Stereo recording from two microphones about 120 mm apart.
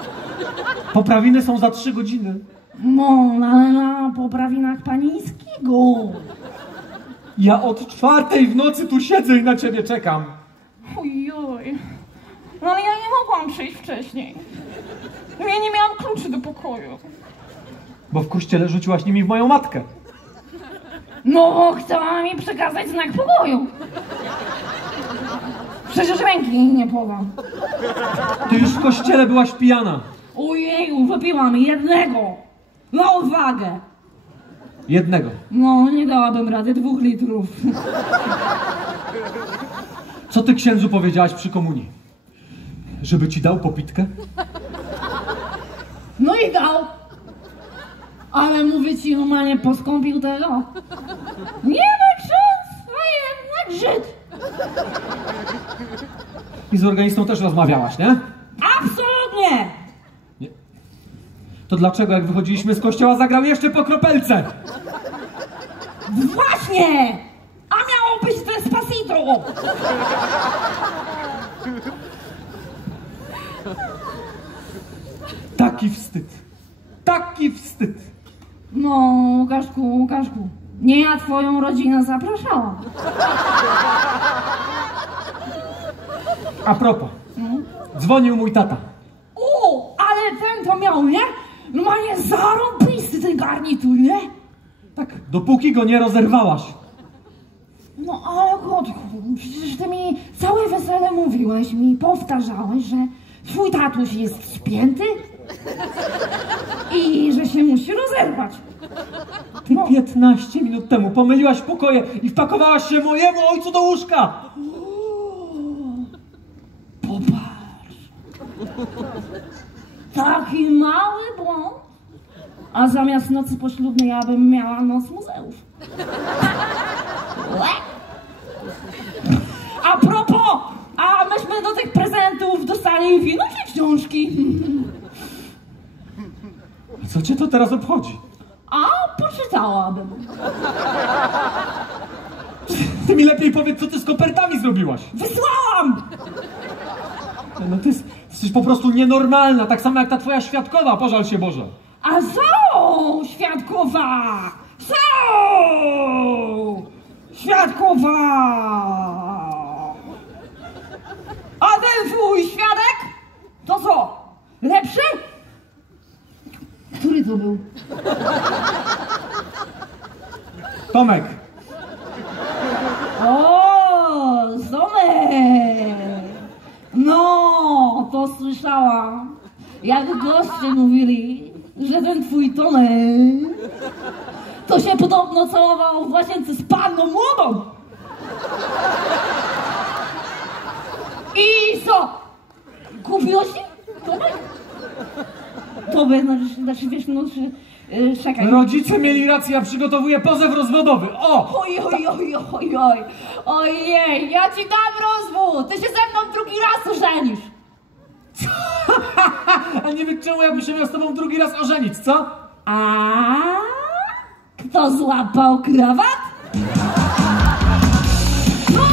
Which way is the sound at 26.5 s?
30° right (ahead or behind).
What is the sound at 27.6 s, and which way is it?
Speech, 10° left (ahead or behind).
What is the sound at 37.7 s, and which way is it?
Speech, 30° left (ahead or behind).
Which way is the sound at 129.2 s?
65° right (ahead or behind).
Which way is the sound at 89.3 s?
55° right (ahead or behind).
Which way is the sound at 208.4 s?
55° right (ahead or behind).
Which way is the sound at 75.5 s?
55° right (ahead or behind).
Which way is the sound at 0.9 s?
60° right (ahead or behind).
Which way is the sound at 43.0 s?
60° right (ahead or behind).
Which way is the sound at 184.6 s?
60° right (ahead or behind).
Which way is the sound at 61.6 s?
60° right (ahead or behind).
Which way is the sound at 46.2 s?
70° right (ahead or behind).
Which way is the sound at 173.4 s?
60° right (ahead or behind).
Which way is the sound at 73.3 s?
50° left (ahead or behind).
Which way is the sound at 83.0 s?
35° left (ahead or behind).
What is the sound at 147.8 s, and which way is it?
A man's voice, 60° right (ahead or behind).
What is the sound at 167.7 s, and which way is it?
Speech, 35° left (ahead or behind).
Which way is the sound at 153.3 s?
65° right (ahead or behind).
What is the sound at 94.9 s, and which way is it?
A man's voice, 60° right (ahead or behind).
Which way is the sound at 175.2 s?
60° right (ahead or behind).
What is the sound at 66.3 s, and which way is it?
Speech, 60° right (ahead or behind).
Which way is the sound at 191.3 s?
60° right (ahead or behind).